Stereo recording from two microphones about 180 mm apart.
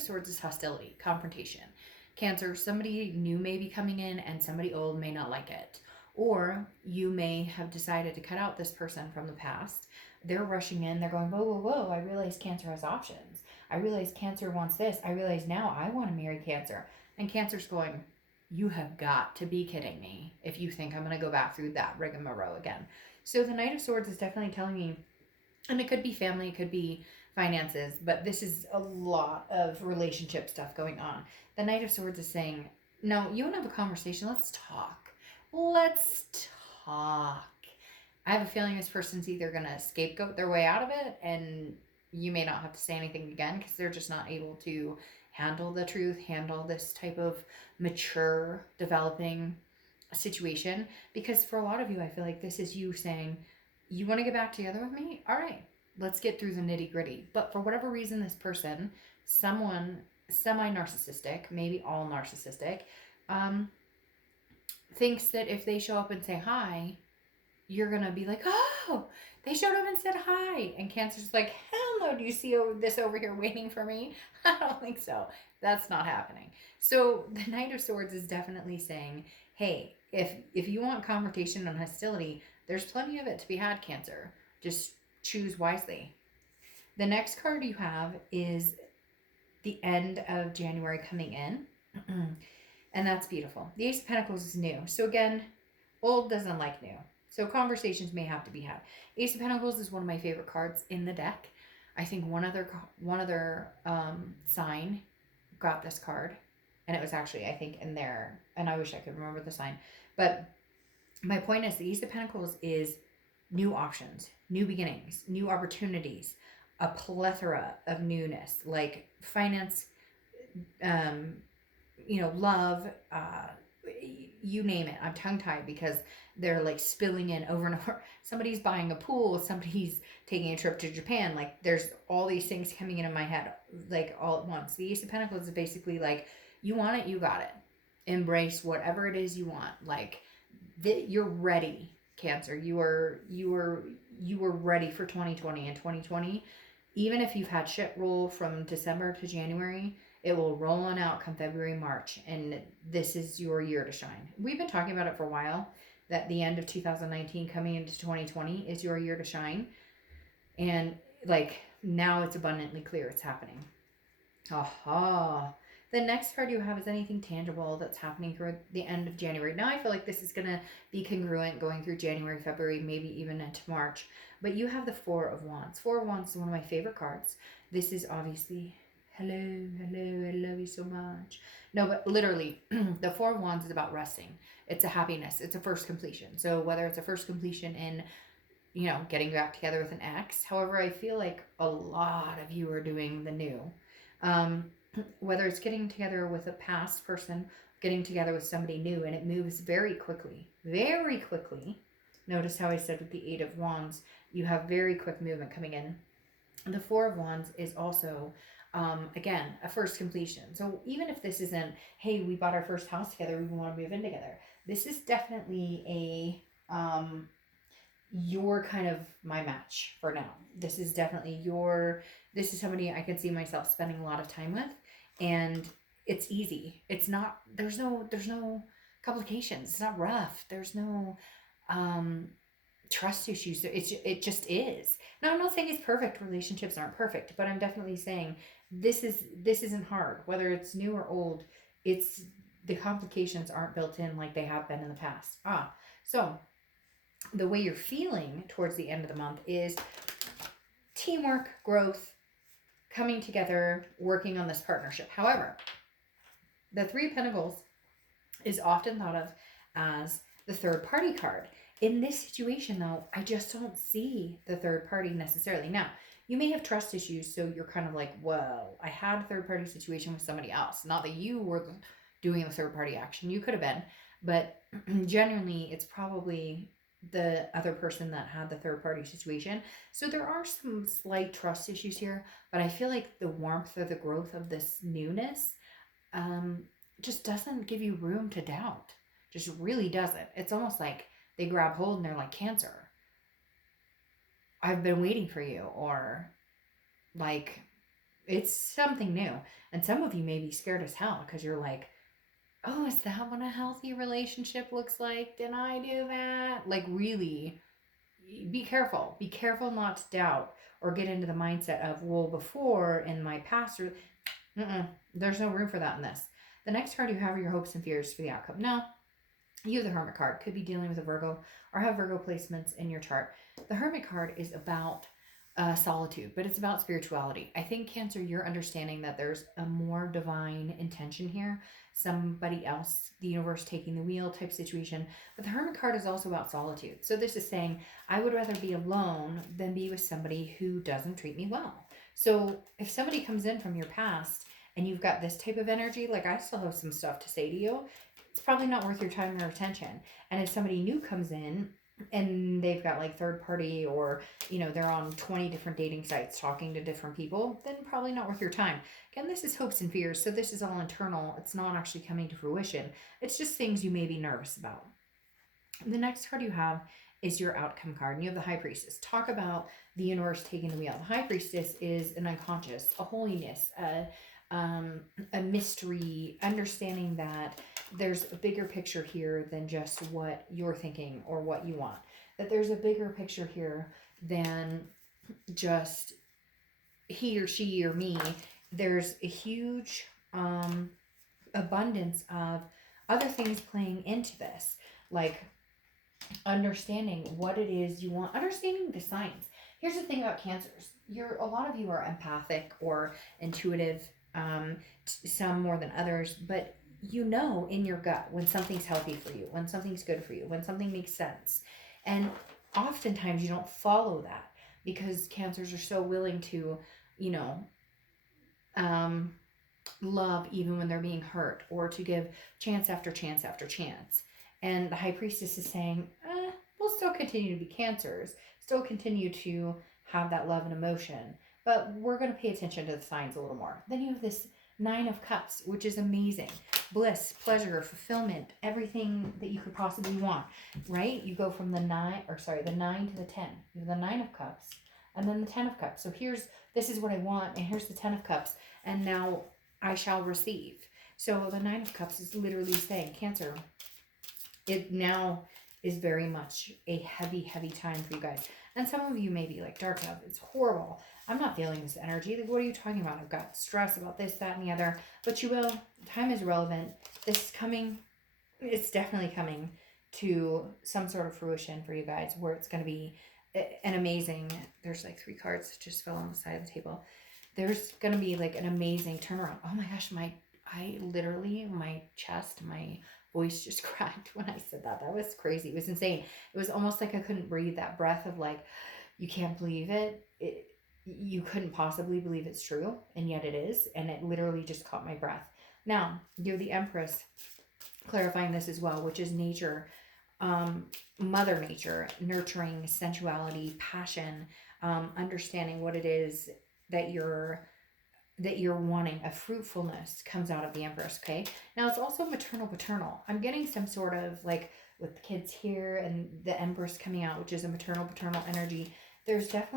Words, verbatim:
Swords is hostility, confrontation. Cancer, somebody new may be coming in and somebody old may not like it. Or you may have decided to cut out this person from the past. They're rushing in. They're going, whoa, whoa, whoa. I realize Cancer has options. I realize Cancer wants this. I realize now I want to marry Cancer. And Cancer's going, you have got to be kidding me if you think I'm going to go back through that rigmarole again. So the Knight of Swords is definitely telling me, and it could be family, it could be finances, but this is a lot of relationship stuff going on. The Knight of Swords is saying, no, you want to have a conversation. Let's talk. Let's talk. I have a feeling this person's either going to scapegoat their way out of it, and you may not have to say anything again because they're just not able to handle the truth, handle this type of mature, developing situation. Because for a lot of you, I feel like this is you saying, you want to get back together with me? All right, let's get through the nitty gritty. But for whatever reason, this person, someone semi-narcissistic, maybe all narcissistic, um, thinks that if they show up and say hi, you're going to be like, oh, they showed up and said hi. And Cancer's like, hell no, do you see this over here waiting for me? I don't think so. That's not happening. So the Knight of Swords is definitely saying, hey, if, if you want confrontation and hostility, there's plenty of it to be had, Cancer. Just choose wisely. The next card you have is the end of January coming in. And that's beautiful. The Ace of Pentacles is new. So again, old doesn't like new. So conversations may have to be had. Ace of Pentacles is one of my favorite cards in the deck. I think one other one other um, sign got this card. And it was actually, I think, in there. And I wish I could remember the sign. But my point is the Ace of Pentacles is new options, new beginnings, new opportunities, a plethora of newness. Like finance, um, you know, love, uh, you name it. I'm tongue-tied because they're like spilling in over and over. Somebody's buying a pool. Somebody's taking a trip to Japan. Like there's all these things coming into my head like all at once. The Ace of Pentacles is basically like, you want it, you got it. Embrace whatever it is you want. Like th- you're ready, Cancer. You are, you are, you are ready for twenty twenty, and twenty twenty, even if you've had shit roll from December to January, it will roll on out come February, March, and this is your year to shine. We've been talking about it for a while, that the end of two thousand nineteen coming into twenty twenty is your year to shine. And like now it's abundantly clear it's happening. Aha. The next card you have is anything tangible that's happening through the end of January. Now I feel like this is going to be congruent going through January, February, maybe even into March. But you have the Four of Wands. Four of Wands is one of my favorite cards. This is obviously... Hello, hello, I love you so much. No, but literally, the Four of Wands is about resting. It's a happiness. It's a first completion. So whether it's a first completion in, you know, getting back together with an ex. However, I feel like a lot of you are doing the new. Um, whether it's getting together with a past person, getting together with somebody new, and it moves very quickly. Very quickly. Notice how I said with the Eight of Wands, you have very quick movement coming in. The Four of Wands is also... Um, again, a first completion. So even if this isn't, hey, we bought our first house together, we want to move in together. This is definitely a, um, your kind of my match for now. This is definitely your, this is somebody I can see myself spending a lot of time with, and it's easy. It's not, there's no, there's no complications. It's not rough. There's no, um, trust issues. It's, it just is. Now, I'm not saying it's perfect. Relationships aren't perfect, but I'm definitely saying this is, this isn't hard. Whether it's new or old, it's, the complications aren't built in like they have been in the past. Ah, so the way you're feeling towards the end of the month is teamwork, growth, coming together, working on this partnership. However, the Three of Pentacles is often thought of as the third party card. In this situation, though, I just don't see the third party necessarily. Now, you may have trust issues, so you're kind of like, whoa, I had a third party situation with somebody else. Not that you were doing the third party action. You could have been. But genuinely, it's probably the other person that had the third party situation. So there are some slight trust issues here, but I feel like the warmth or the growth of this newness um, just doesn't give you room to doubt. Just really doesn't. It's almost like they grab hold and they're like, Cancer, I've been waiting for you, or like it's something new. And some of you may be scared as hell because you're like, oh, is that what a healthy relationship looks like? Did I do that? Like, really, be careful. Be careful not to doubt or get into the mindset of, well, before in my past, mm-mm, there's no room for that in this. The next card you have are your hopes and fears for the outcome. No, you have the Hermit card. Could be dealing with a Virgo or have Virgo placements in your chart. The Hermit card is about uh, solitude, but it's about spirituality. I think, Cancer, you're understanding that there's a more divine intention here. Somebody else, the universe taking the wheel type situation. But the Hermit card is also about solitude. So this is saying, I would rather be alone than be with somebody who doesn't treat me well. So if somebody comes in from your past and you've got this type of energy, like I still have some stuff to say to you, it's probably not worth your time or attention. And if somebody new comes in and they've got like third party, or, you know, they're on twenty different dating sites talking to different people, then probably not worth your time. Again, this is hopes and fears. So this is all internal. It's not actually coming to fruition. It's just things you may be nervous about. The next card you have is your outcome card, and you have the High Priestess. Talk about the universe taking the wheel. The High Priestess is an unconscious, a holiness, a, um, a mystery, understanding that there's a bigger picture here than just what you're thinking or what you want. That there's a bigger picture here than just he or she or me. There's a huge um, abundance of other things playing into this, like understanding what it is you want, understanding the signs. Here's the thing about Cancers. You're, a lot of you are empathic or intuitive, um, some more than others, but you know in your gut when something's healthy for you, when something's good for you, when something makes sense. And oftentimes you don't follow that because Cancers are so willing to, you know, um, love even when they're being hurt, or to give chance after chance after chance. And the High Priestess is saying, eh, we'll still continue to be Cancers, still continue to have that love and emotion, but we're going to pay attention to the signs a little more. Then you have this Nine of Cups, which is amazing. Bliss, pleasure, fulfillment, everything that you could possibly want, right? You go from the nine, or sorry, the nine to the ten. You have the Nine of Cups and then the Ten of Cups. So here's, this is what I want, and here's the Ten of Cups, and now I shall receive. So the Nine of Cups is literally saying, Cancer, it now is very much a heavy, heavy time for you guys. And some of you may be like, Dark Love, it's horrible. I'm not feeling this energy. Like, what are you talking about? I've got stress about this, that, and the other. But you will. Time is relevant. This is coming. It's definitely coming to some sort of fruition for you guys, where it's going to be an amazing, there's like three cards that just fell on the side of the table. There's going to be like an amazing turnaround. Oh my gosh, my, I literally, my chest, my voice just cracked when I said that. That was crazy. It was insane. It was almost like I couldn't breathe. That breath of like, you can't believe it. It, you couldn't possibly believe it's true, and yet it is. And it literally just caught my breath. Now, you're the Empress, clarifying this as well, which is nature, um, Mother Nature, nurturing sensuality, passion, um, understanding what it is that you're that you're wanting. A fruitfulness comes out of the Empress, okay? Now, it's also maternal paternal. I'm getting some sort of, like, with the kids here and the Empress coming out, which is a maternal paternal energy. There's definitely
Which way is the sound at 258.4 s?
50° right (ahead or behind).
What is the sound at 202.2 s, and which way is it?
Speech, 45° right (ahead or behind).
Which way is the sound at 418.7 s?
50° right (ahead or behind).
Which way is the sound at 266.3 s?
45° right (ahead or behind).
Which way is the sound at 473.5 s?
50° right (ahead or behind).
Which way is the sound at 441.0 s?
40° right (ahead or behind).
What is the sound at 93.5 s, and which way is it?
A woman's voice, 50° right (ahead or behind).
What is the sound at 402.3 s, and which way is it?
Speech, 50° right (ahead or behind).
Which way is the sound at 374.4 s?
45° right (ahead or behind).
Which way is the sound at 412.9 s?
45° right (ahead or behind).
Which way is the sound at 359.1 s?
45° right (ahead or behind).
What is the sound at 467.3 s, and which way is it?
Speech, 25° right (ahead or behind).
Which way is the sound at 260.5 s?
45° right (ahead or behind).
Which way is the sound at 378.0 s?
40° right (ahead or behind).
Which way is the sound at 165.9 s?
50° right (ahead or behind).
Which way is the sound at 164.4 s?
45° right (ahead or behind).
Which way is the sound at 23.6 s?
45° right (ahead or behind).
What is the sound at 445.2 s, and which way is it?
Speech, 35° right (ahead or behind).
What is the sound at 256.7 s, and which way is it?
Speech, 50° right (ahead or behind).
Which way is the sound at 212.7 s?
45° right (ahead or behind).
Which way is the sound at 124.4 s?
50° right (ahead or behind).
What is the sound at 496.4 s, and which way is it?
Speech, 45° right (ahead or behind).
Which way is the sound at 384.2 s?
50° right (ahead or behind).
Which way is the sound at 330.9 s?
45° right (ahead or behind).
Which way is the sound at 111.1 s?
50° right (ahead or behind).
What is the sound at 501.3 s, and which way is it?
Speech, 45° right (ahead or behind).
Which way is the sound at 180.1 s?
45° right (ahead or behind).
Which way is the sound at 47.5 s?
50° right (ahead or behind).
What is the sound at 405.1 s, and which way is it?
Speech, 50° right (ahead or behind).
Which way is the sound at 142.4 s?
50° right (ahead or behind).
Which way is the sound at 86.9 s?
50° right (ahead or behind).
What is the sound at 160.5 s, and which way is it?
A woman's voice, 50° right (ahead or behind).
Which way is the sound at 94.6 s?
50° right (ahead or behind).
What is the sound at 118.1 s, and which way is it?
Speech, 50° right (ahead or behind).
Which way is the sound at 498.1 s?
45° right (ahead or behind).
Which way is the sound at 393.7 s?
45° right (ahead or behind).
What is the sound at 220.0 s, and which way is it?
Speech, 35° right (ahead or behind).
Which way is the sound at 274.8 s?
50° right (ahead or behind).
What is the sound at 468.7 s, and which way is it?
Speech, 45° right (ahead or behind).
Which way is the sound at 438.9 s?
30° right (ahead or behind).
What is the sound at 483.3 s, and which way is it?
Speech, 50° right (ahead or behind).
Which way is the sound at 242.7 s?
45° right (ahead or behind).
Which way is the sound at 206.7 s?
50° right (ahead or behind).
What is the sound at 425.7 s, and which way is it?
A woman's voice, 35° right (ahead or behind).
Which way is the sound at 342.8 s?
40° right (ahead or behind).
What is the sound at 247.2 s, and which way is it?
Speech, 50° right (ahead or behind).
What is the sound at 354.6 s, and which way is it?
Speech, 40° right (ahead or behind).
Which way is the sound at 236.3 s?
45° right (ahead or behind).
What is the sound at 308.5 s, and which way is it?
Speech, 50° right (ahead or behind).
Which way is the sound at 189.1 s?
50° right (ahead or behind).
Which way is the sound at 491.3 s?
40° right (ahead or behind).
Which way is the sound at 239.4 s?
45° right (ahead or behind).